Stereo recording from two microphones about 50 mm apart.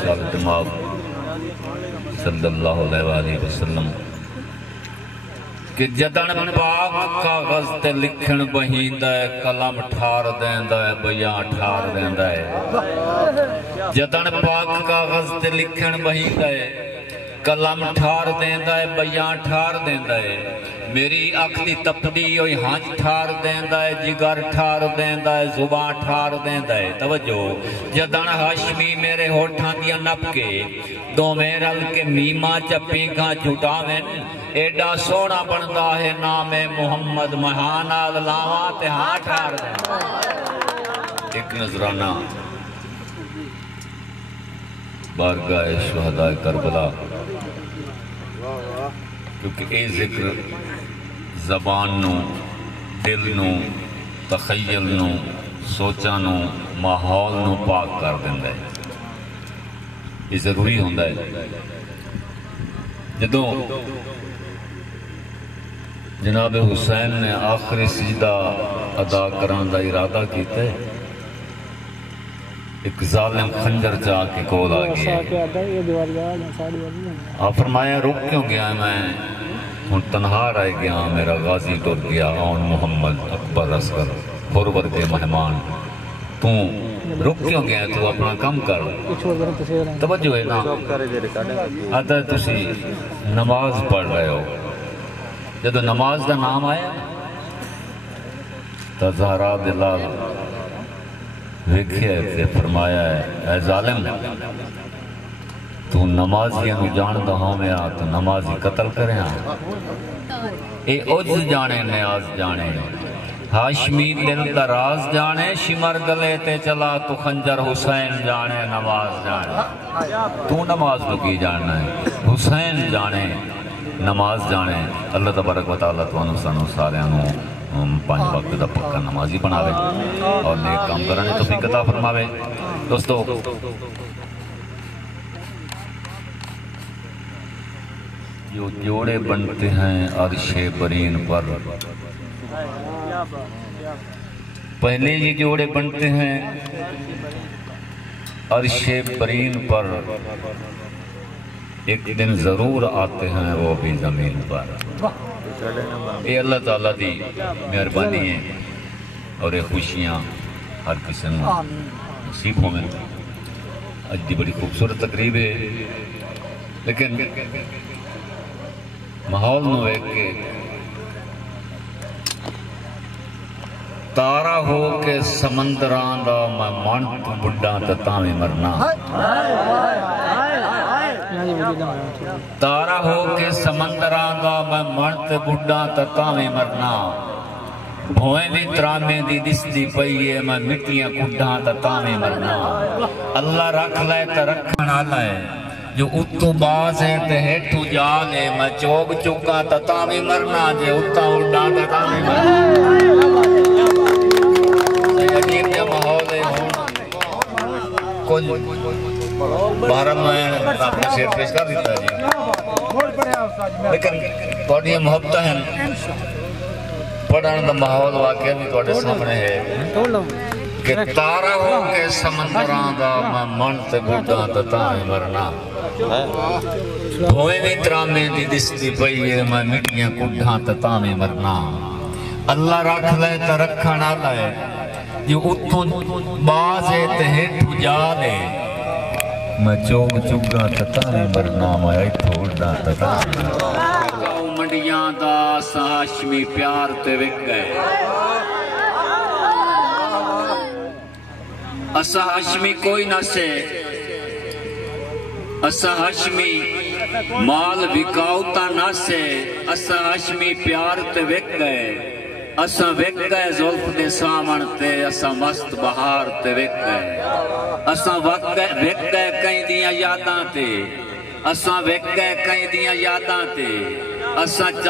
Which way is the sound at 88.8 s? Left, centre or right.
Right.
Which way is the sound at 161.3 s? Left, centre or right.
Right.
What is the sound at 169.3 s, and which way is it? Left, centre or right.
A man's voice, right.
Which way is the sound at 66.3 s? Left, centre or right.
Right.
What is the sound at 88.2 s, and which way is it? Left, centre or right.
A man's voice, right.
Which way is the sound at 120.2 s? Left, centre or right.
Right.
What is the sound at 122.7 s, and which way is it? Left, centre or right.
A man's voice, right.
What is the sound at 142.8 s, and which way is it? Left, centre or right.
Speech, right.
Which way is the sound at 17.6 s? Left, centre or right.
Right.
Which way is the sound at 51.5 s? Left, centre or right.
Right.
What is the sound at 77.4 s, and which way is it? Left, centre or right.
A man's voice, right.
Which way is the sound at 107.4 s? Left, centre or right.
Right.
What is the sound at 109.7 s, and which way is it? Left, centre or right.
Vehicle, right.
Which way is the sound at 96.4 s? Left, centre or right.
Right.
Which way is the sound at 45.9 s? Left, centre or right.
Right.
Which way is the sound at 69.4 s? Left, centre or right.
Right.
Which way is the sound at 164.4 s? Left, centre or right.
Right.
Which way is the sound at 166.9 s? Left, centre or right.
Right.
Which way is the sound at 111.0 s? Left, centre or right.
Right.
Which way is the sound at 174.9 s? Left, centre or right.
Right.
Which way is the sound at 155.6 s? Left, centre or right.
Right.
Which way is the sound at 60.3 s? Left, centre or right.
Right.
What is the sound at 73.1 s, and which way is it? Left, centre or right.
A man's voice, right.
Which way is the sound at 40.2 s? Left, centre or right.
Right.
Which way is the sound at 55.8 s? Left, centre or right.
Right.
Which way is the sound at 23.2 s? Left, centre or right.
Right.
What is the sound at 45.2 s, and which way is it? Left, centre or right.
A man's voice, right.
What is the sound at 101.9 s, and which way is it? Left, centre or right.
Speech, right.